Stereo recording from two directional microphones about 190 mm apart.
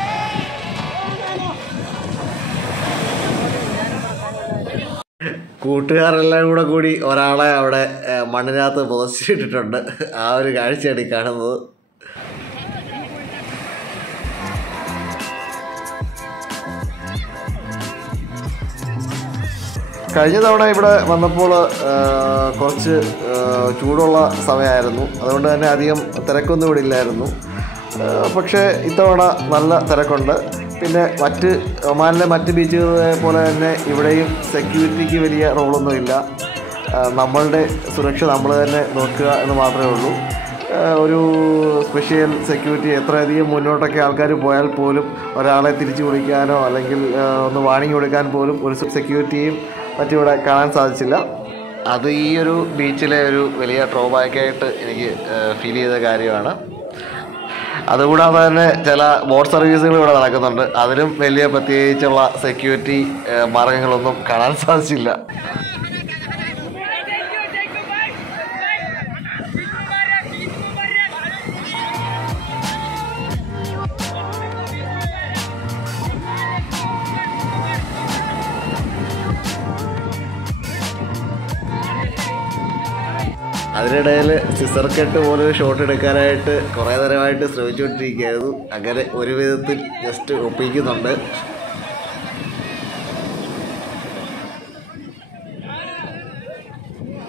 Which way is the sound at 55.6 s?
Centre (ahead or behind).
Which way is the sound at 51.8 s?
Centre (ahead or behind).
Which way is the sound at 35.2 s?
10° right (ahead or behind).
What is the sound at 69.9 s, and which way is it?
Vehicle, 60° left (ahead or behind).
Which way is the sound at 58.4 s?
Centre (ahead or behind).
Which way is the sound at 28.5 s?
15° right (ahead or behind).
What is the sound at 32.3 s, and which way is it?
Speech, 15° right (ahead or behind).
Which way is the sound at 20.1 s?
15° right (ahead or behind).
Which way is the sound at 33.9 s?
Centre (ahead or behind).